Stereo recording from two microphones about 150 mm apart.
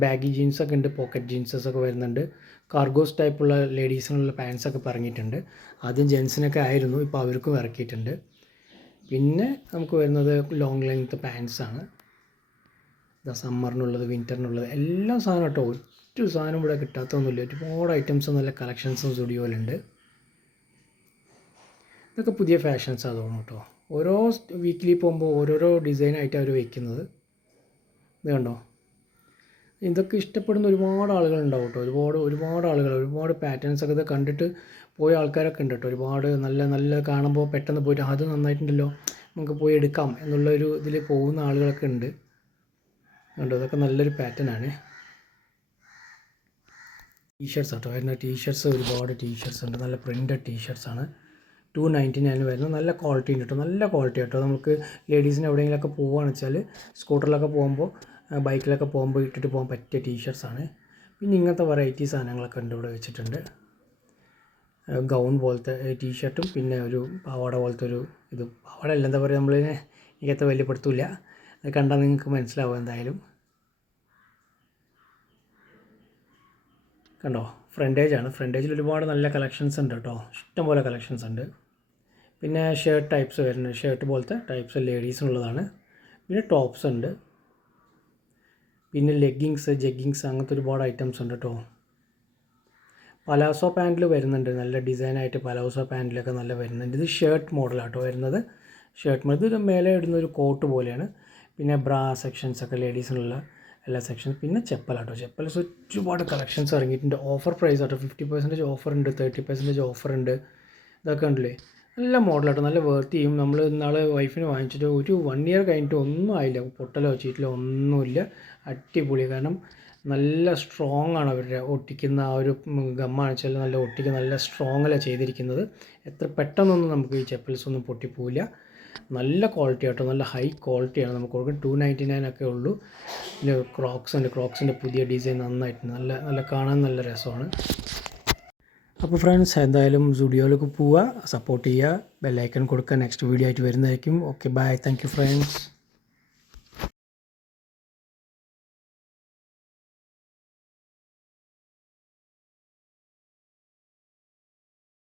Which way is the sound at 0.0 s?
15° left (ahead or behind).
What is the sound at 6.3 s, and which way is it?
Speech, 20° left (ahead or behind).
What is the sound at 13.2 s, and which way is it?
Speech, 15° left (ahead or behind).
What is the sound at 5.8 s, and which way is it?
Speech, 30° left (ahead or behind).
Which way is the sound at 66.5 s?
10° left (ahead or behind).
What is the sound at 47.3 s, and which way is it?
Speech, 20° left (ahead or behind).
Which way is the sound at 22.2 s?
15° left (ahead or behind).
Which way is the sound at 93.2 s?
15° left (ahead or behind).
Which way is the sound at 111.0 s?
20° left (ahead or behind).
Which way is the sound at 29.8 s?
15° left (ahead or behind).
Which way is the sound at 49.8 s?
15° left (ahead or behind).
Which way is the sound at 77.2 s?
10° left (ahead or behind).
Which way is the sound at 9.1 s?
15° left (ahead or behind).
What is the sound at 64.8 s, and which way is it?
Speech, 10° left (ahead or behind).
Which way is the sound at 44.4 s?
15° left (ahead or behind).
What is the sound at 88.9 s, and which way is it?
Speech, 10° left (ahead or behind).